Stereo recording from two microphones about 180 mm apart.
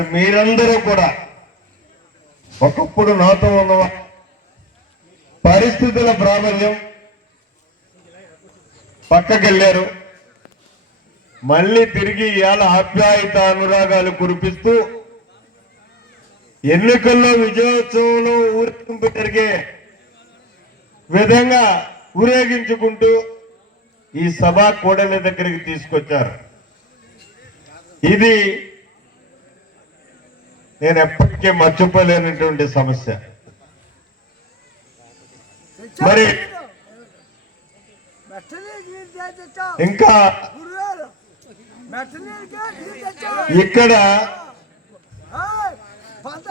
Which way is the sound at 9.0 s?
50° left (ahead or behind).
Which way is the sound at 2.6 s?
45° left (ahead or behind).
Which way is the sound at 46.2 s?
20° left (ahead or behind).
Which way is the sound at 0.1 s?
50° left (ahead or behind).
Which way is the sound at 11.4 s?
50° left (ahead or behind).